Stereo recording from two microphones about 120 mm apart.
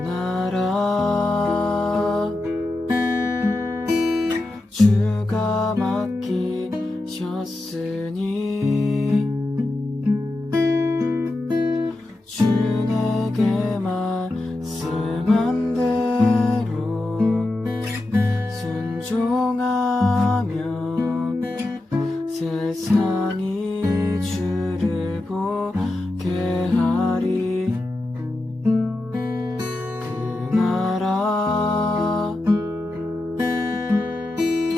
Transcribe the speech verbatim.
나라 주가 맡기셨으니 주 내게 말씀한 대로 순종하며 세상이 주를 보게 하리. 그 나라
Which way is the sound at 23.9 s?
25° right (ahead or behind).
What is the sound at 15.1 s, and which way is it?
Music, centre (ahead or behind).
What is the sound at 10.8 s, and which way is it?
Music, 20° right (ahead or behind).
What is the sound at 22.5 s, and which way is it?
Music, 5° left (ahead or behind).